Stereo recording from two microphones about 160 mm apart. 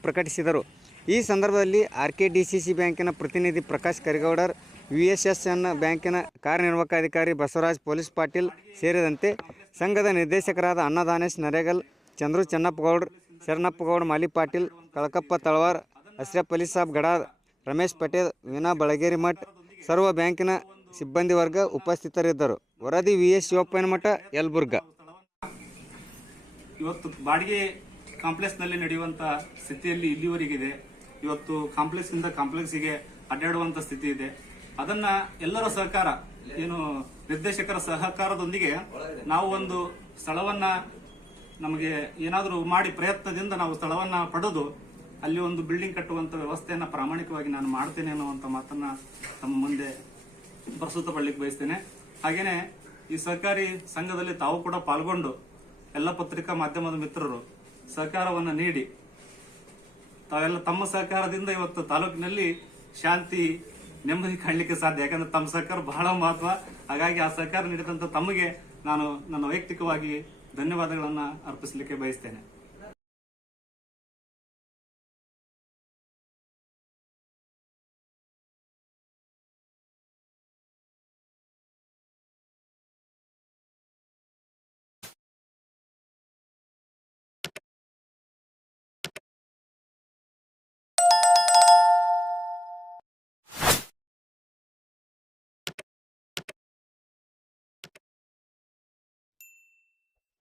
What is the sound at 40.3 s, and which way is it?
Speech, 10° right (ahead or behind).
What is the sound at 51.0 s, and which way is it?
Speech, 15° right (ahead or behind).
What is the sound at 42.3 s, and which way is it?
A man's voice, 15° right (ahead or behind).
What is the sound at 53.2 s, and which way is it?
Speech, 20° right (ahead or behind).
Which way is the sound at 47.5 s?
15° right (ahead or behind).